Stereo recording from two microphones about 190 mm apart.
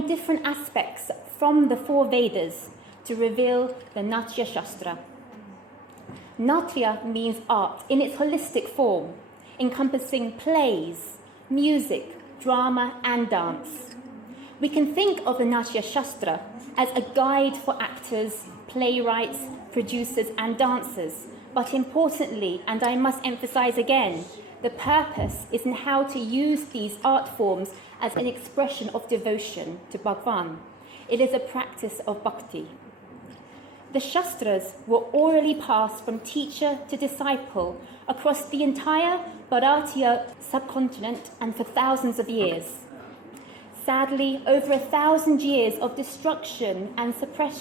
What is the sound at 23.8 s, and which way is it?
A woman's voice, 30° right (ahead or behind).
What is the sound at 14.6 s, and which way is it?
A woman's voice, 25° right (ahead or behind).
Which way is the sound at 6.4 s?
25° right (ahead or behind).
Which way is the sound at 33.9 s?
25° right (ahead or behind).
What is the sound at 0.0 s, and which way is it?
A woman's voice, 25° right (ahead or behind).